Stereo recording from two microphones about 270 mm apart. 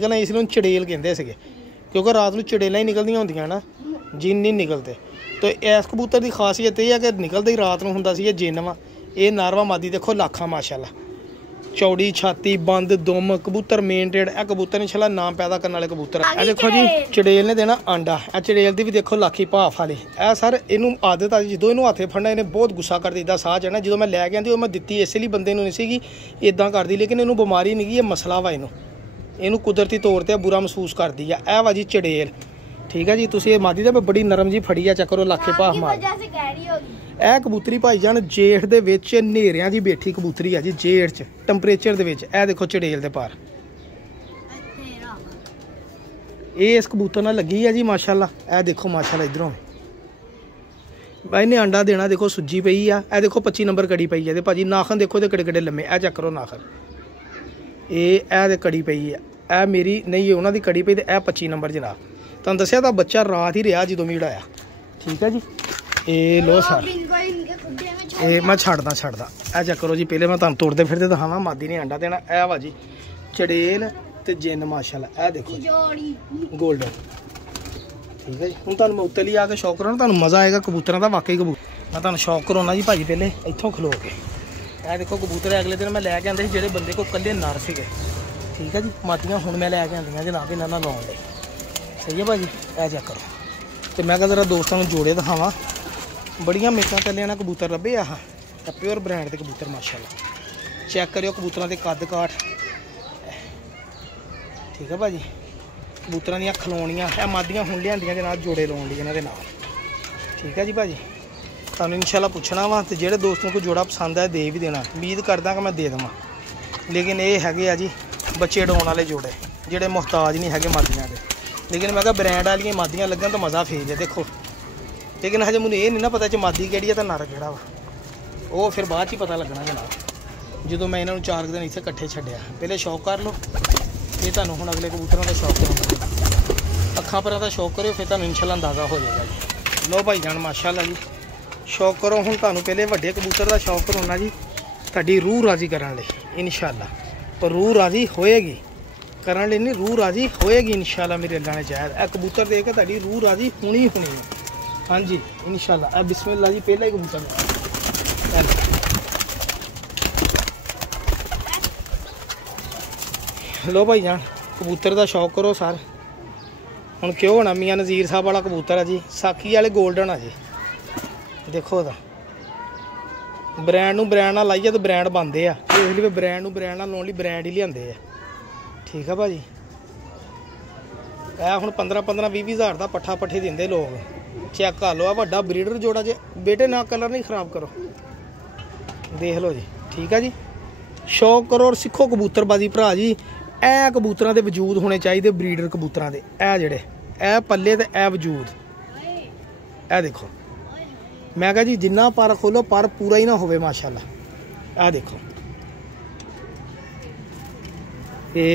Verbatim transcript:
ना इसलिए चड़ेल कहते सीगे क्योंकि रात को चड़ेल ही निकलदियां होंदियां ना, जिन नहीं निकलते। तो इस कबूतर की खासियत यह है कि निकलते ही रात को होंदा सी ये जिन वा। ये नारवा मादी देखो लाखा माशाल्लाह, चौड़ी छाती, बंद दुम, कबूतर मेनटेड। ए कबूतर इंशाल्लाह नाम पैदा करने वाले कबूतर है। देखो जी चड़ेल ने देना आंडा, ए चड़ेल की भी देखो लाखी भाफ वाली। ए सर इनू आदत आ जो इनू हाथे फड़ना इन्हें बहुत गुस्सा कर दिता साह चढ़ना। जो मैं लैके आती मैं दिती इसलिए बंदे नहीं सी इदा करती, लेकिन इनू बीमारी नहीं, ये मसला वा। इनू इनू कुदरती तौर पर बुरा महसूस करती है। ए वा जी चड़ेल, ठीक है जी। तुम मादी तो बड़ी नरम जी फड़ी है, चक्कर लाखे भाफ मार। यह कबूतरी भाई जान जेठ दे विच नेरियां दी बैठी कबूतरी है जी, जेठ च टैंपरेचर दे विच। ए देखो चड़ेल दे पार ये इस कबूतर नाल लगी है जी माशाल्लाह। ए देखो माशाल्लाह इधरों इन्हें अंडा देना देखो सुजी पई आ। ए देखो पच्ची नंबर कड़ी पई है भाजी, नाखन देखो तो कड़े कड़े लम्मे। ए चेक करो नाखन, ये ए कड़ी पई है। ए मेरी नहीं उन्होंने कड़ी पई, तो ए पच्ची नंबर जनाब। तुम दसिया तो बच्चा रात ही रहा जो मीट आया, ठीक है जी। ये लो सर ये मैं छड़दा छड़दा ए चेक करो जी। पहले मैं तुम तोड़ते फिरते दिखावा, मादी ने अंडा देना। ए वा जी चड़ेल ते जिन माशाल्लाह। ए देखो गोल्डन, ठीक है जी। हूँ तुम मैं उत्ते ही आके शौक करो, तुम मज़ा आएगा कबूतर का वाकई। कबूतर मैं तुम शौक कराना जी भाजी, पहले इतों खलो के। ए देखो कबूतर अगले दिन मैं लैके आते जो बंदे को कल्ले नर से, ठीक है जी। मादियाँ हूँ मैं लैके आंदियाँ जनाब इन्होंने लाने लई, सही है भाजी। ए चेक करो, तो मैं जरा दोस्तों को जोड़े दिखावा। बड़िया मेटा कलिया ना कबूतर लभे आ, प्योर ब्रांड के कबूतर माशाल्लाह। चेक करियो कबूतर के कद काठ, ठीक है भाजी। कबूतर दी खलोनियाँ है मादियाँ हूँ लिया जनाब जोड़े लाने दी इन्होंने नाल, ठीक है जी भाजी। तुहानूं इंशाल्लाह पुछना वा, तो जोड़े दोस्तों को जोड़ा पसंद है दे भी देना। उम्मीद करदा कि मैं दे देवां, लेकिन ये है जी बच्चे डाउन वाले जोड़े जोड़े मुहताज नहीं है मादियाँ के। लेकिन मैं ब्रांड वाली मादियाँ लगन तो मज़ा फेज है देखो। लेकिन हजे मुझे ये नहीं ना पता च मादी केड़ी है तो नर केड़ा वा, वो फिर बाद ही पता लगना जनाब जो मैं इन्होंने चार दिन इतने कट्ठे छड्डिया। पहले शौक कर लो, फिर तुहानूं हुण अगले कबूतरों का शौक करो, अखां परां दा शौक करो, फिर तुहानूं इंशाल्लाह अंदाज़ा हो जाएगा जी। लो भाई जान माशाल्लाह जी शौक करो। हुण तुहानूं पहले वड्डे कबूतर का शौक कराउणा जी, तुहाडी रूह राजी करन लई इंशाल्लाह। पर रूह राजी होएगी करन लई नहीं, रूह राजी होएगी इंशाल्लाह मेरे अल्लाह ने चाहे। ए कबूतर देख के तुहाडी रूह राजी होनी होनी है, हाँ जी इंशाल्लाह। ए बिस्मिल्लाह जी पहला ही कबूतर लो भाई जान कबूतर का शौक करो सर। हुण क्यों होना मियाँ नज़ीर साहब वाला कबूतर है जी, साकी वाले गोल्डन है जी। देखो दा ब्रांड नूं ब्रांड नाल लाइए तो ब्रांड बनते हैं, इसलिए ब्रांड नूं ब्रांड नाल लाउण लई ब्रांड ही लिआंदे आ, ठीक है भाजी। ए हुण पंद्रह पंद्रह भी भी हज़ार का पट्ठा पट्ठे देंदे लोग। चेक कर लो, आ वड्डा ब्रीडर जोड़ा जे बेटे ना कलर नहीं खराब करो, देख लो जी, ठीक है जी। शौक करो और सिखो कबूतरबाजी भरा जी। ए कबूतर के वजूद होने चाहिए ब्रीडर कबूतर के, ए जेड़े ए पल्ले तो ए वजूद। ए देखो मैं कहा जी जिन्ना पर खोलो पर पूरा ही ना होवे माशाल्लाह। ए देखो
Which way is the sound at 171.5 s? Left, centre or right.
Centre.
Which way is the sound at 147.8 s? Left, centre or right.
Left.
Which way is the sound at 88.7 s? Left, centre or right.
Centre.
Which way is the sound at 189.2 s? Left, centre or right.
Centre.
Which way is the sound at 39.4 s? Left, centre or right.
Centre.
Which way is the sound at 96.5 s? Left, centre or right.
Centre.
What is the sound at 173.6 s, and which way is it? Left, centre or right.
A man's voice, centre.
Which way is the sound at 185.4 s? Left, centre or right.
Centre.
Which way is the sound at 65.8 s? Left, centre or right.
Left.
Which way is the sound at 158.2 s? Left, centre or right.
Right.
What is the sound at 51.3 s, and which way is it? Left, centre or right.
Speech, centre.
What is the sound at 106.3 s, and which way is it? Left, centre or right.
Speech, centre.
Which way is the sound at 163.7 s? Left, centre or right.
Centre.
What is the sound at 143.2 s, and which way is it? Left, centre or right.
Speech, left.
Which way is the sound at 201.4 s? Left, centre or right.
Centre.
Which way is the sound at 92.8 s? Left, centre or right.
Centre.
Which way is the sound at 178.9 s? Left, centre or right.
Centre.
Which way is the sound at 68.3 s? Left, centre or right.
Centre.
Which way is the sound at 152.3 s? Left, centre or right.
Right.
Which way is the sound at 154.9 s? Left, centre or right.
Right.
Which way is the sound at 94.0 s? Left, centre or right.
Centre.